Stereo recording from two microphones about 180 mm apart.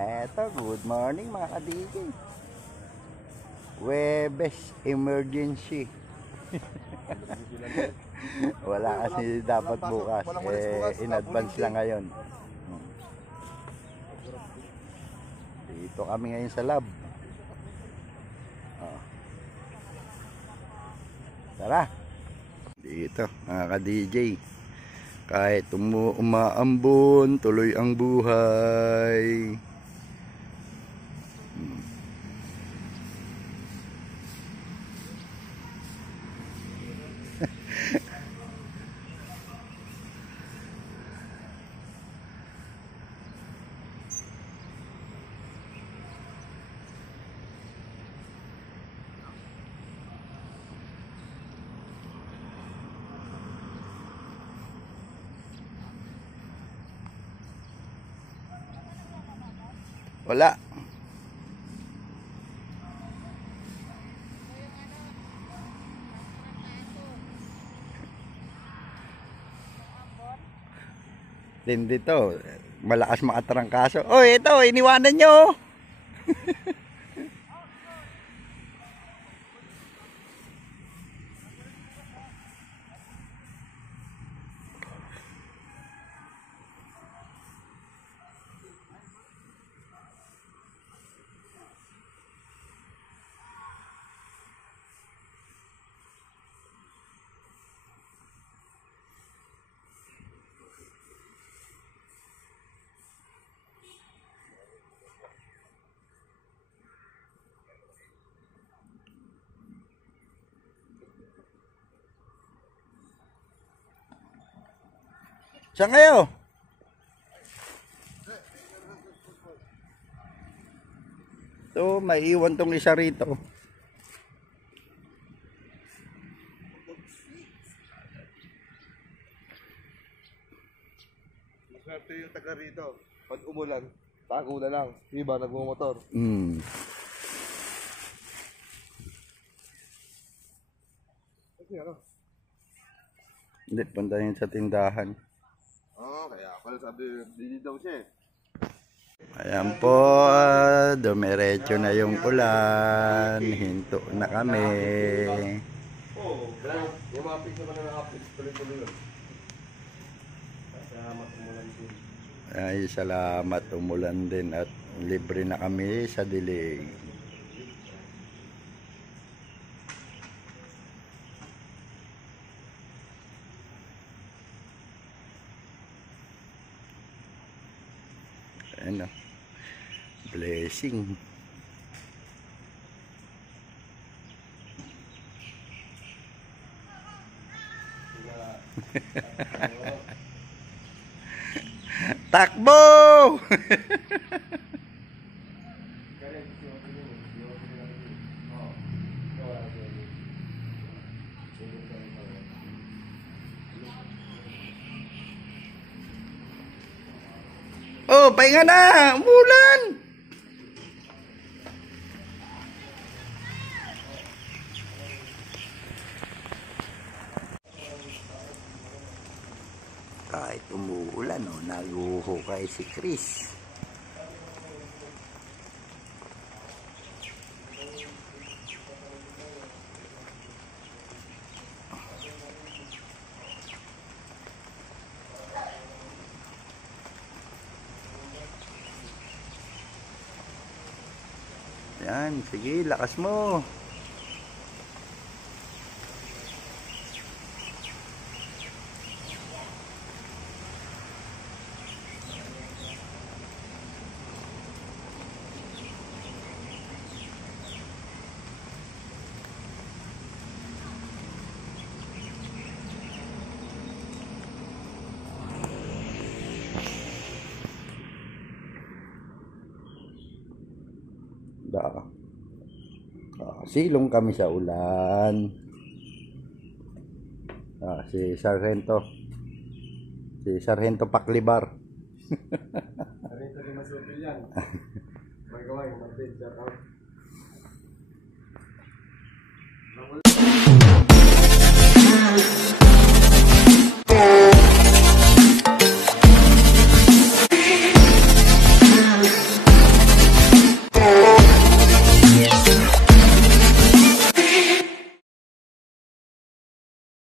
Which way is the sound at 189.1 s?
5° left (ahead or behind).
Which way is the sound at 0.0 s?
10° left (ahead or behind).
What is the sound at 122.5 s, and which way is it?
A man's voice, 20° left (ahead or behind).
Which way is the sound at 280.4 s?
20° left (ahead or behind).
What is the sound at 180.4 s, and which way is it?
Speech, 5° left (ahead or behind).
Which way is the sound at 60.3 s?
20° left (ahead or behind).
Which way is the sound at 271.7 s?
30° left (ahead or behind).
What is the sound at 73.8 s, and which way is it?
A man's voice, 15° left (ahead or behind).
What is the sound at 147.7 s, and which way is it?
Mantra, 10° left (ahead or behind).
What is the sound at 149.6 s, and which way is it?
Mantra, 10° right (ahead or behind).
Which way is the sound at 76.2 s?
15° left (ahead or behind).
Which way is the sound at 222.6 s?
15° left (ahead or behind).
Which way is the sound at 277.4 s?
15° left (ahead or behind).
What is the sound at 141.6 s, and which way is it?
Cricket, 20° right (ahead or behind).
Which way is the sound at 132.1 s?
15° right (ahead or behind).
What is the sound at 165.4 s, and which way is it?
Speech, centre (ahead or behind).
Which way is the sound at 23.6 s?
Centre (ahead or behind).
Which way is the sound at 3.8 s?
10° left (ahead or behind).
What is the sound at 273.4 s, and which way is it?
Speech, 25° left (ahead or behind).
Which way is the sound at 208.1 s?
20° left (ahead or behind).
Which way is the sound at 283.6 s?
30° left (ahead or behind).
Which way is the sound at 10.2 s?
15° left (ahead or behind).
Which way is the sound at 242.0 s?
10° left (ahead or behind).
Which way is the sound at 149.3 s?
5° left (ahead or behind).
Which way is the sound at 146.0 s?
35° left (ahead or behind).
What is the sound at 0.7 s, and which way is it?
Speech, centre (ahead or behind).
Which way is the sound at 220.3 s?
Centre (ahead or behind).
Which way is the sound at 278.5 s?
25° left (ahead or behind).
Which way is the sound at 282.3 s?
30° left (ahead or behind).